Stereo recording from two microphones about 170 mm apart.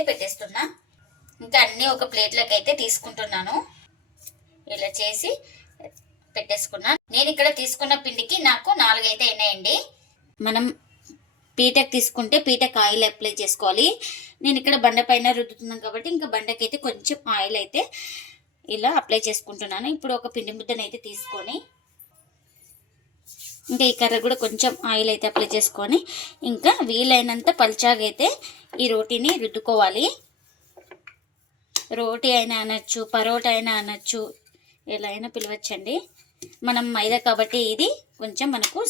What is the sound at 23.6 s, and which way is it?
Speech, 40° left (ahead or behind).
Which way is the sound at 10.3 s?
40° left (ahead or behind).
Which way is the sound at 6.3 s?
55° left (ahead or behind).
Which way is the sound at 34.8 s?
40° left (ahead or behind).